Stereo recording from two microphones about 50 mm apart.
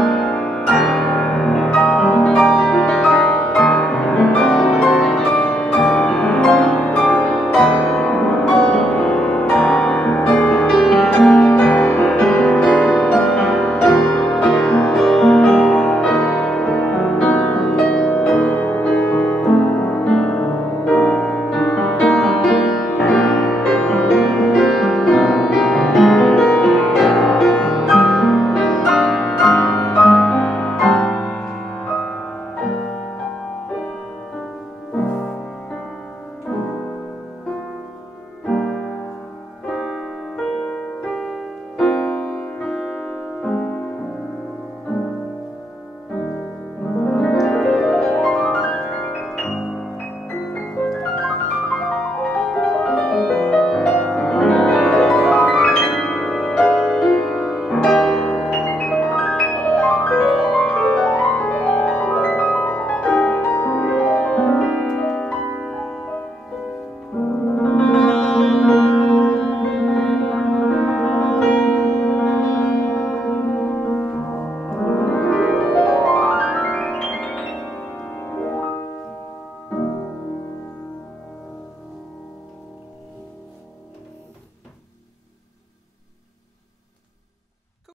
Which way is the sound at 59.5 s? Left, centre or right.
Left.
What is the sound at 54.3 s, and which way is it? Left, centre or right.
Music, centre.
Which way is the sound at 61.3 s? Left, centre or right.
Left.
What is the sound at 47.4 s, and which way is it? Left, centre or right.
Music, centre.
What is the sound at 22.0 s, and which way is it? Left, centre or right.
Music, centre.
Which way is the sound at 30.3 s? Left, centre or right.
Centre.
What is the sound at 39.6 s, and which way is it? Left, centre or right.
Piano, centre.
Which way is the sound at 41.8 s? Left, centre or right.
Centre.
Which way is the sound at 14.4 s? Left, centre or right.
Centre.